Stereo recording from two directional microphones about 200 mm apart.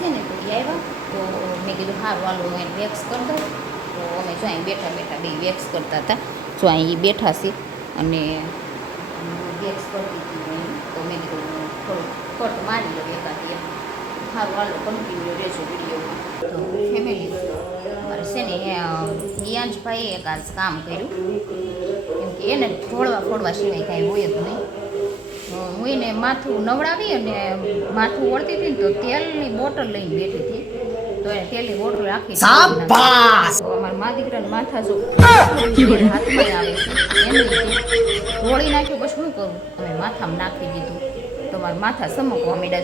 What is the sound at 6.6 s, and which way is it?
Speech, 25° right (ahead or behind).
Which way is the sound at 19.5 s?
5° left (ahead or behind).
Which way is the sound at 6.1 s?
40° right (ahead or behind).